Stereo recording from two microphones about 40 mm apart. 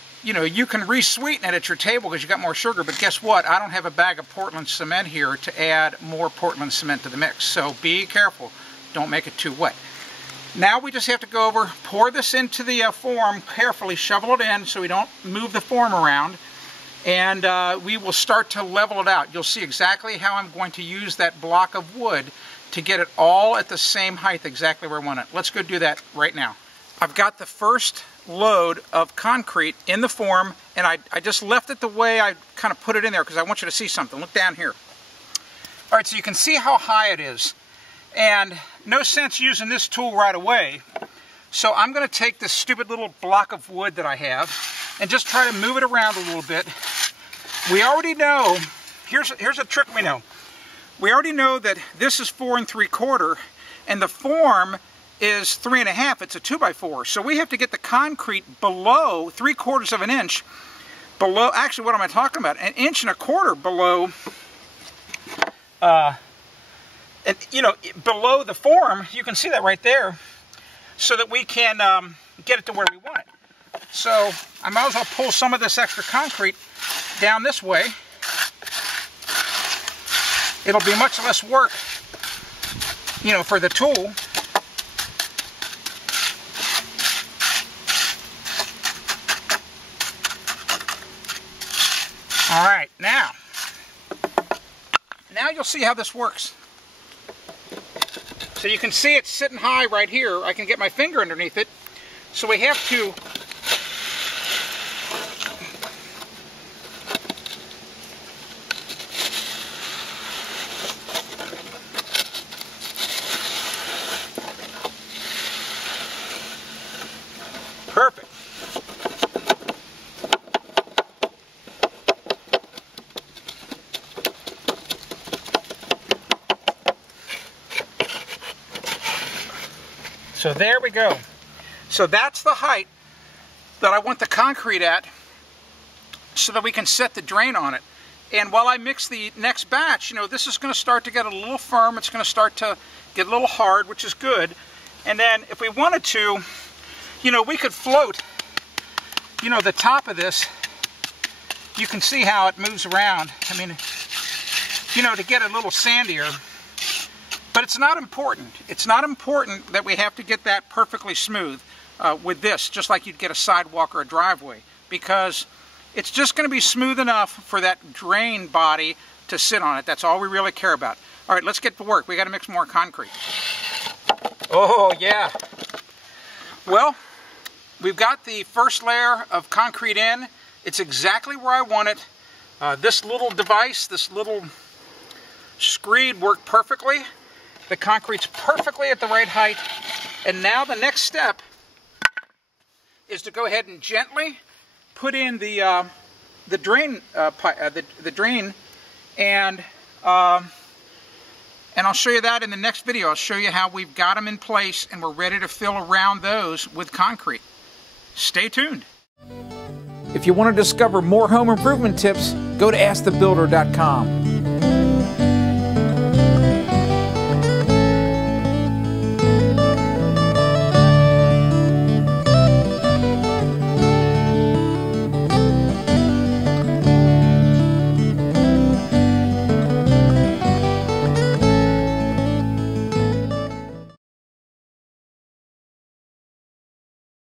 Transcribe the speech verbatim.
you know, you can re-sweeten it at your table because you got more sugar, but guess what? I don't have a bag of Portland cement here to add more Portland cement to the mix. So be careful. Don't make it too wet. Now we just have to go over, pour this into the uh, form carefully, shovel it in so we don't move the form around, and uh, we will start to level it out. You'll see exactly how I'm going to use that block of wood to get it all at the same height, exactly where I want it. Let's go do that right now. I've got the first load of concrete in the form, and I, I just left it the way I kind of put it in there because I want you to see something. Look down here. All right, so you can see how high it is. And no sense using this tool right away. So I'm going to take this stupid little block of wood that I have and just try to move it around a little bit. We already know, here's, here's a trick we know. We already know that this is four and three quarter and the form is three and a half. It's a two by four. So we have to get the concrete below three quarters of an inch below, actually what am I talking about? An inch and a quarter below uh, and you know, below the form. You can see that right there, so that we can um, get it to where we want it. So I might as well pull some of this extra concrete down this way. It'll be much less work, you know, for the tool. All right, now, now you'll see how this works. So you can see it's sitting high right here. I can get my finger underneath it. So we have to perfect. So there we go. So that's the height that I want the concrete at so that we can set the drain on it. And while I mix the next batch, you know, this is going to start to get a little firm. It's going to start to get a little hard, which is good. And then if we wanted to, you know, we could float, you know, the top of this. You can see how it moves around. I mean, you know, to get it a little sandier. But it's not important. It's not important that we have to get that perfectly smooth uh, with this, just like you'd get a sidewalk or a driveway, because it's just going to be smooth enough for that drain body to sit on it. That's all we really care about. All right, let's get to work. We got to mix more concrete. Oh, yeah. Well, we've got the first layer of concrete in. It's exactly where I want it. Uh, this little device, this little screed worked perfectly. The concrete's perfectly at the right height. And now the next step is to go ahead and gently put in the uh, the drain uh, uh, the, the drain and um, and I'll show you that in the next video. I'll show you how we've got them in place and we're ready to fill around those with concrete. Stay tuned. If you want to discover more home improvement tips, go to ask the builder dot com.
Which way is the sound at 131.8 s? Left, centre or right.
Right.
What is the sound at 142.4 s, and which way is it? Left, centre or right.
Speech, centre.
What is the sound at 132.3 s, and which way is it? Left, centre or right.
Speech, centre.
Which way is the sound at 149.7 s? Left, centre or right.
Centre.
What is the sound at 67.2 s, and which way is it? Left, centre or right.
Speech, centre.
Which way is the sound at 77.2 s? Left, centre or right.
Centre.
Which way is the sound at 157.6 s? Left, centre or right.
Centre.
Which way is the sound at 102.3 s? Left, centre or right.
Centre.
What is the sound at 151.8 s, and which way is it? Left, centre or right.
Speech, centre.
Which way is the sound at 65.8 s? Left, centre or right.
Centre.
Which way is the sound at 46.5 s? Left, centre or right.
Centre.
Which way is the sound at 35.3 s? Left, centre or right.
Centre.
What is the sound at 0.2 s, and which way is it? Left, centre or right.
Speech, centre.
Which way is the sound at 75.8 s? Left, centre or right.
Centre.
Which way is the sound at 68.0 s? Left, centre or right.
Centre.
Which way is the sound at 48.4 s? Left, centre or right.
Centre.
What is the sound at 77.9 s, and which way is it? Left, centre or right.
Rub, centre.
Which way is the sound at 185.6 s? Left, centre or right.
Centre.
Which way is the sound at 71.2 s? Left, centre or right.
Centre.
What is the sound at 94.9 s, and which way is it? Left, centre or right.
Speech, centre.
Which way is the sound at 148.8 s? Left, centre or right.
Centre.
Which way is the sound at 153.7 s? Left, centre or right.
Centre.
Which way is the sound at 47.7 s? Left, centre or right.
Centre.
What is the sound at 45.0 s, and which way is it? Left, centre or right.
Speech, centre.